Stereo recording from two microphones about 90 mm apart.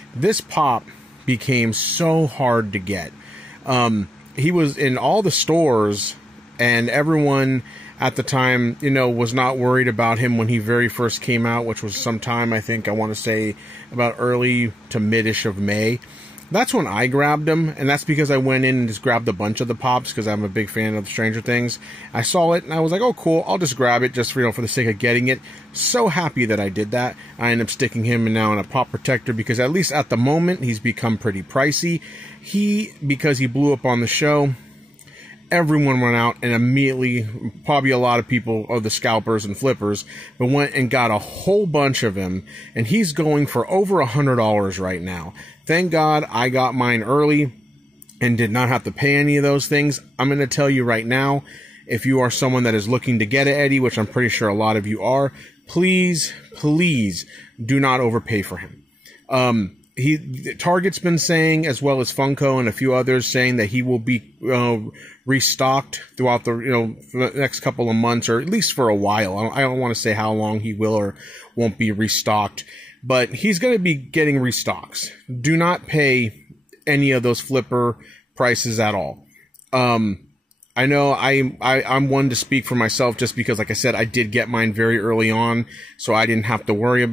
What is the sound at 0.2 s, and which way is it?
Speech, 15° right (ahead or behind).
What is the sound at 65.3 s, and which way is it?
Speech, 20° right (ahead or behind).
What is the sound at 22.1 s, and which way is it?
Speech, 10° right (ahead or behind).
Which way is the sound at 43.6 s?
25° right (ahead or behind).